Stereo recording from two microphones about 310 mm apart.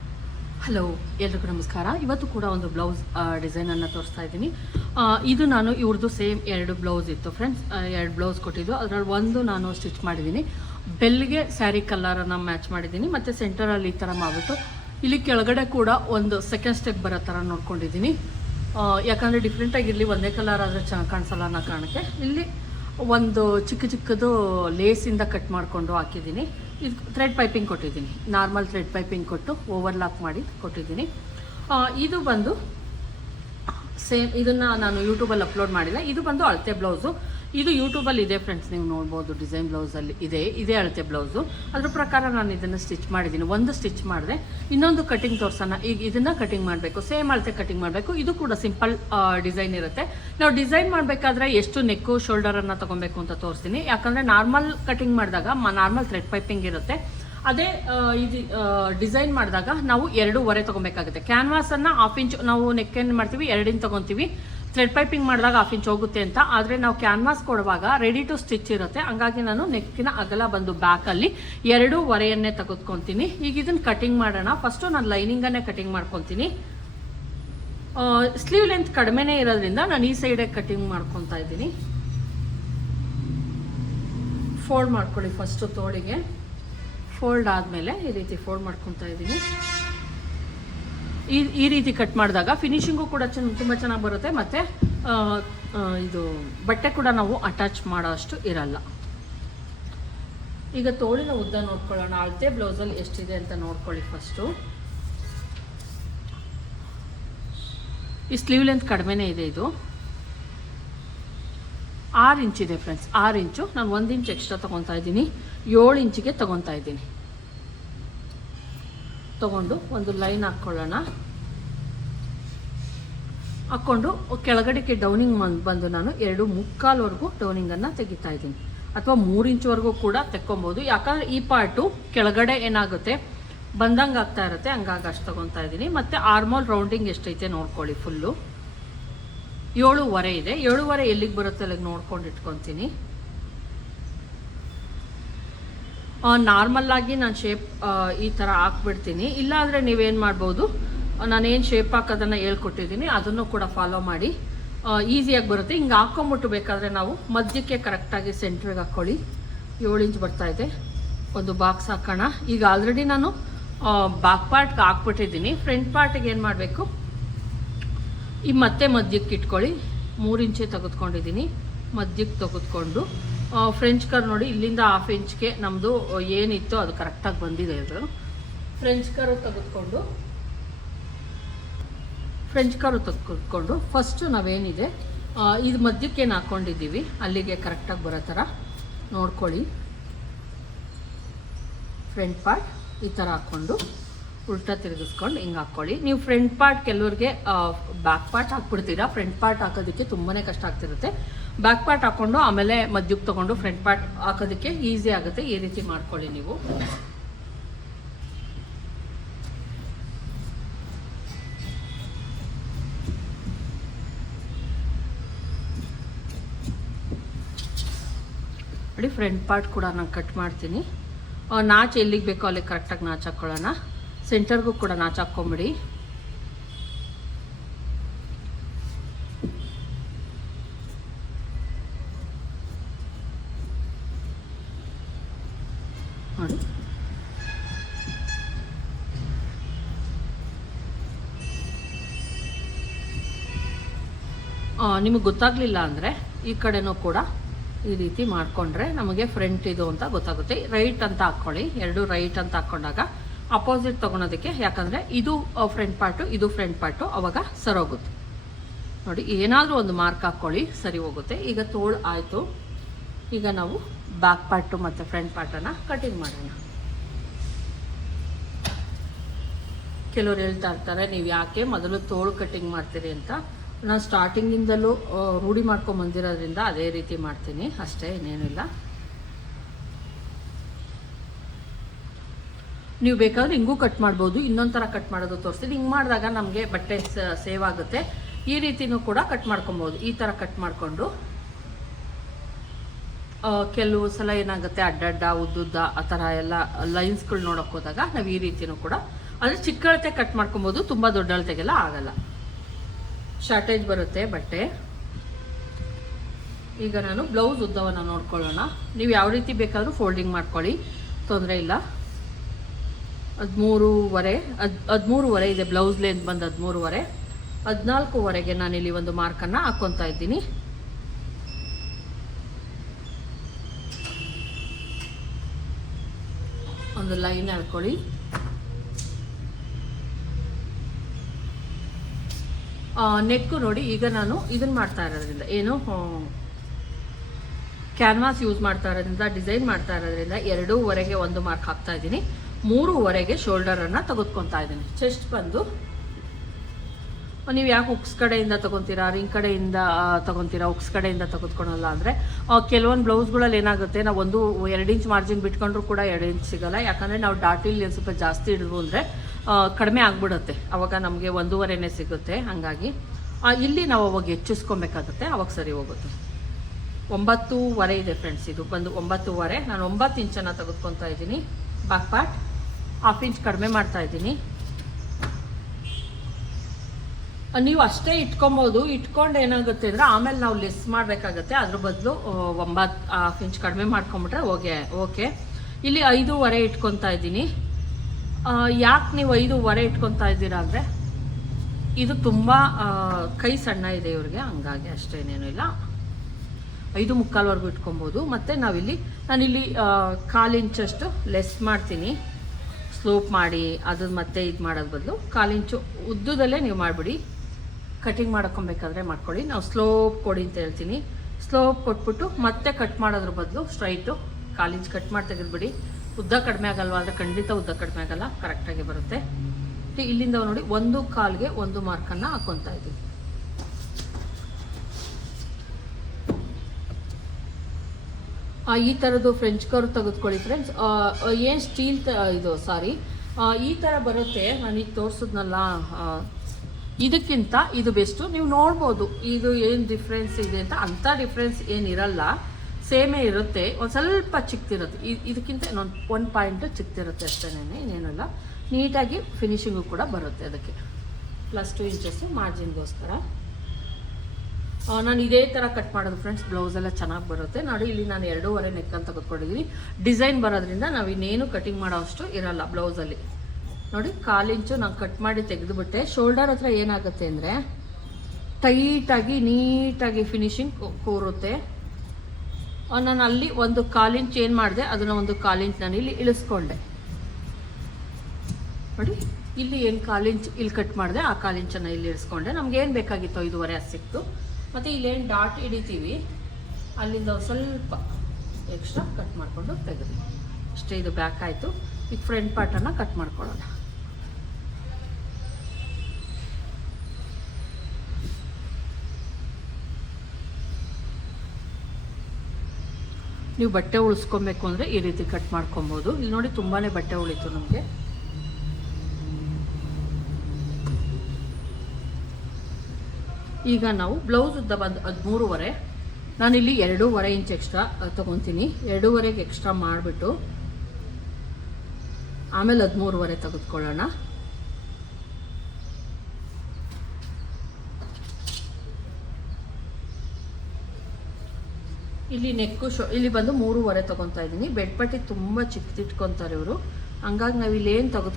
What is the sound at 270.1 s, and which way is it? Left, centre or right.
A woman's voice, centre.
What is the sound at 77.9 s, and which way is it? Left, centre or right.
A woman's voice, centre.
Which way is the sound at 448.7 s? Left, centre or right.
Centre.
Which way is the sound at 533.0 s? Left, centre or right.
Centre.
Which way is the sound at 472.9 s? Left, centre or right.
Centre.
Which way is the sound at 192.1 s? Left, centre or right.
Centre.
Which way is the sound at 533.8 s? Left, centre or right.
Centre.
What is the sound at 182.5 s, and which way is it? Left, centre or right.
A woman's voice, centre.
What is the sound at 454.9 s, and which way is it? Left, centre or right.
A woman's voice, centre.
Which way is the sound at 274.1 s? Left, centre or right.
Centre.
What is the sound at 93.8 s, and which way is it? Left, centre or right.
A woman's voice, centre.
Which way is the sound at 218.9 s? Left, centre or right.
Centre.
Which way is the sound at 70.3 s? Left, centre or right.
Centre.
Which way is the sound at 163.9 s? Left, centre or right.
Centre.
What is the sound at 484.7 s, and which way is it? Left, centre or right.
A woman's voice, centre.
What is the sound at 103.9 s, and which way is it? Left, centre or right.
A woman's voice, centre.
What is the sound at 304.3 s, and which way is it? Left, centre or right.
A man's voice, centre.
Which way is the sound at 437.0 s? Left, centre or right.
Centre.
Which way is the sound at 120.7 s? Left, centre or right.
Centre.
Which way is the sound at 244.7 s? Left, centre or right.
Centre.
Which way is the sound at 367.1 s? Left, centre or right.
Centre.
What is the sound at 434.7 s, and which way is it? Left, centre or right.
A woman's voice, centre.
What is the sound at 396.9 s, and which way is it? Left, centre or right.
A woman's voice, centre.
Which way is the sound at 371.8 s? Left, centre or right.
Centre.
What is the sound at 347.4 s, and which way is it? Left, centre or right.
A woman's voice, centre.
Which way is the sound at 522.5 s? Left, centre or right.
Centre.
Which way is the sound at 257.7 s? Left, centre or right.
Centre.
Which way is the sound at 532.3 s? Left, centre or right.
Centre.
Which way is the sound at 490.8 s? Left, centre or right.
Centre.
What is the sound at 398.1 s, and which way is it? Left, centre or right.
A woman's voice, centre.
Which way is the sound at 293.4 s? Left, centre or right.
Centre.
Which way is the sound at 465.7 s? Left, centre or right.
Centre.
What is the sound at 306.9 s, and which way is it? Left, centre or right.
Speech, centre.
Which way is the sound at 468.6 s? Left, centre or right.
Centre.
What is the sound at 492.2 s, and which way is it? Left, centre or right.
Speech, centre.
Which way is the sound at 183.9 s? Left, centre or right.
Centre.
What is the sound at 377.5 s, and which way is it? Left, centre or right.
A woman's voice, centre.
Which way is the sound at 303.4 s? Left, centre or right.
Centre.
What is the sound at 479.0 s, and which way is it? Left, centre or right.
A woman's voice, centre.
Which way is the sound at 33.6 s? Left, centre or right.
Centre.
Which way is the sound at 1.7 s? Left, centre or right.
Centre.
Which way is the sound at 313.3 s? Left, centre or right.
Centre.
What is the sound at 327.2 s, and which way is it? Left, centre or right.
Speech, centre.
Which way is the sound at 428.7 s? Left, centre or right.
Centre.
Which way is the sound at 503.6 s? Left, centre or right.
Centre.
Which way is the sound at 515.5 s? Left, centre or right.
Centre.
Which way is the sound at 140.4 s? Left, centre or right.
Centre.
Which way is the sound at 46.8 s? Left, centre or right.
Centre.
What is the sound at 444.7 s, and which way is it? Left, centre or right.
A woman's voice, centre.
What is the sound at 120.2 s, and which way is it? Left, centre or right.
Speech, centre.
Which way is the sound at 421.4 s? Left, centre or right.
Centre.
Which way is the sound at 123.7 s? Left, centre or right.
Centre.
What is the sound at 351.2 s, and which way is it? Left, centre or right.
A woman's voice, centre.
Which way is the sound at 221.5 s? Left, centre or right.
Centre.